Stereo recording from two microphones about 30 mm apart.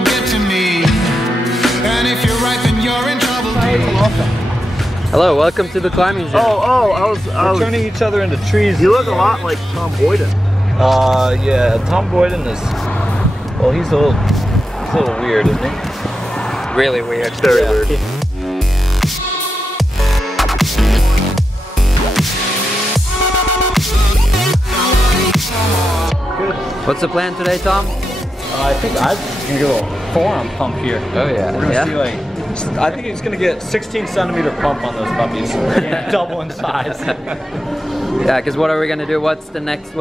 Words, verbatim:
get to me. And if you're right, then you're in trouble. Hello, welcome to the climbing gym. Oh, oh, I was, I was We're turning each other into trees. You look a lot like Tom Boyden. Uh, yeah, Tom Boyden is, well, he's a little, he's a little weird, isn't he? Really weird. Very yeah. weird. Good. What's the plan today, Tom? Uh, I think I'm gonna get a little forearm pump here. Oh yeah. We're gonna yeah. see like, I think he's gonna get sixteen centimeter pump on those puppies. Double in size. Yeah, because what are we gonna do? What's the next?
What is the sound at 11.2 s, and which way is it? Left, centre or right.
Speech, right.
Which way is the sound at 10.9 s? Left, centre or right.
Centre.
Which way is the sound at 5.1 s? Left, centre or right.
Centre.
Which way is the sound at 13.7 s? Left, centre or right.
Centre.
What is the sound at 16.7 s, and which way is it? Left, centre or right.
Speech, centre.